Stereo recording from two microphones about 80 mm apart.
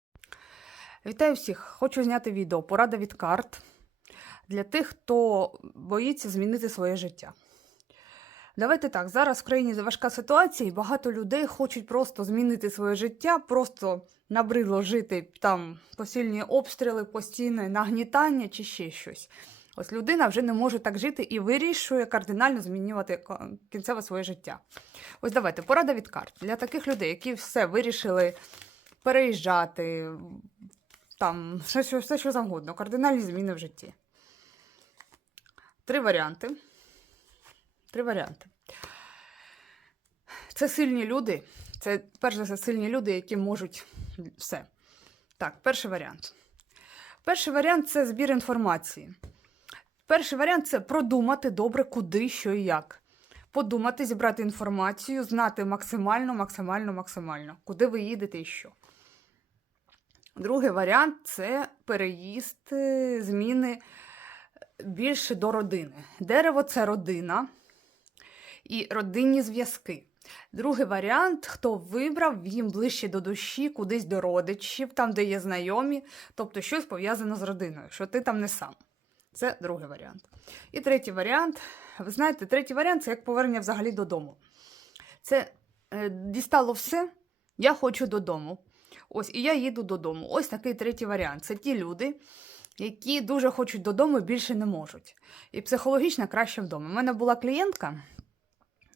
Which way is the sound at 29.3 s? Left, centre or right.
Centre.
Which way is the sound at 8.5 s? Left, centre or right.
Right.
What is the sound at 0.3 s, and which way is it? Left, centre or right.
Speech, centre.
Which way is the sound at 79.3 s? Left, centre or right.
Right.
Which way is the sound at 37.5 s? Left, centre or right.
Right.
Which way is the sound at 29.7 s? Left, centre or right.
Left.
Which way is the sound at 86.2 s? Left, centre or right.
Centre.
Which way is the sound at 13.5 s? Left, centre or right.
Right.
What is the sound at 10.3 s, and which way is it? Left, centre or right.
Speech, right.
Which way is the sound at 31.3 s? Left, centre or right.
Right.